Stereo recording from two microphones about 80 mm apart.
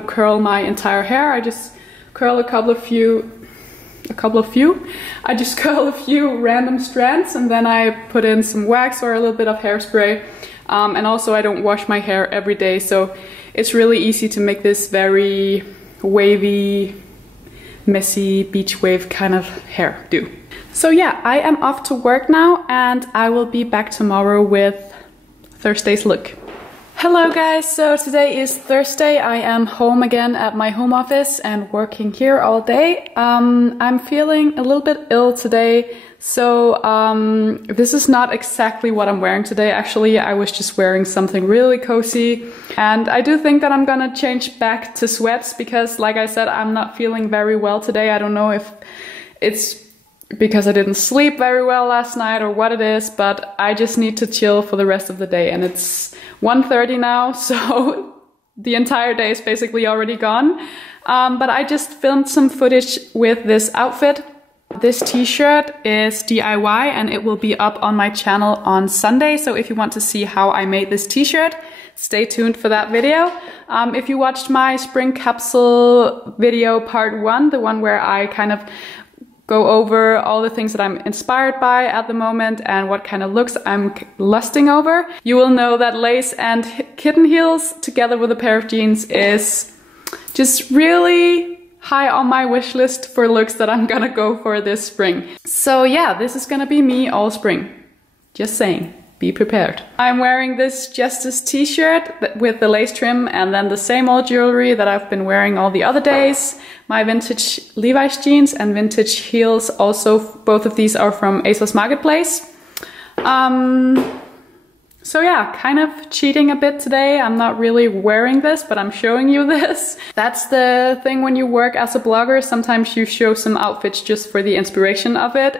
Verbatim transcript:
curl my entire hair. I just curl a couple of few, a couple of few. I just curl a few random strands and then I put in some wax or a little bit of hairspray. Um, and also I don't wash my hair every day, so it's really easy to make this very wavy, messy beach wave kind of hairdo. So yeah, I am off to work now and I will be back tomorrow with Thursday's look. Hello guys, so today is Thursday. I am home again at my home office and working here all day. Um, I'm feeling a little bit ill today, so um, this is not exactly what I'm wearing today. Actually, I was just wearing something really cozy, and I do think that I'm gonna change back to sweats because, like I said, I'm not feeling very well today. I don't know if it's because I didn't sleep very well last night or what it is, but I just need to chill for the rest of the day, and it's one thirty now, so the entire day is basically already gone. Um, but I just filmed some footage with this outfit. This t-shirt is D I Y and it will be up on my channel on Sunday, so if you want to see how I made this t-shirt, stay tuned for that video. Um, if you watched my spring capsule video part one, the one where I kind of go over all the things that I'm inspired by at the moment and what kind of looks I'm lusting over, you will know that lace and kitten heels together with a pair of jeans is just really high on my wish list for looks that I'm gonna go for this spring. So yeah, this is gonna be me all spring. Just saying. Be prepared. I'm wearing this Justice t-shirt with the lace trim and then the same old jewelry that I've been wearing all the other days. My vintage Levi's jeans and vintage heels also, both of these are from ASOS Marketplace. Um, so yeah, kind of cheating a bit today. I'm not really wearing this, but I'm showing you this. That's the thing when you work as a blogger. Sometimes you show some outfits just for the inspiration of it.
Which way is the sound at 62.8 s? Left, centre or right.
Centre.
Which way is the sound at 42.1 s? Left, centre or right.
Centre.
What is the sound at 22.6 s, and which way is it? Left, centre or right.
A woman's voice, centre.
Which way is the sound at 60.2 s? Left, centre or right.
Centre.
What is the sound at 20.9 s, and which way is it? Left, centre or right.
A woman's voice, centre.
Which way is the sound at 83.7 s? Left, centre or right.
Centre.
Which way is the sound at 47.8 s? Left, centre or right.
Centre.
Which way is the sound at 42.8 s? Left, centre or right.
Centre.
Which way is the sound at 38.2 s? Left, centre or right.
Centre.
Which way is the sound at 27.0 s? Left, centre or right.
Centre.